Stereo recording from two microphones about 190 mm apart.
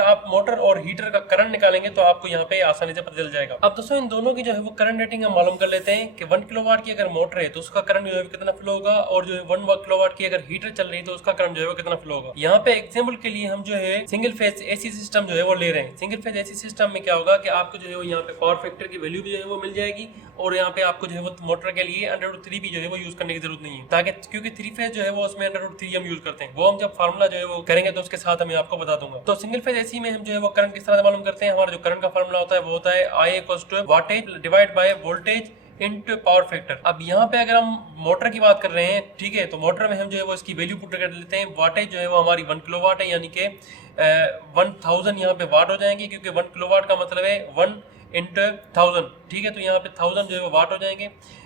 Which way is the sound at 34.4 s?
55° right (ahead or behind).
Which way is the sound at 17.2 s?
50° right (ahead or behind).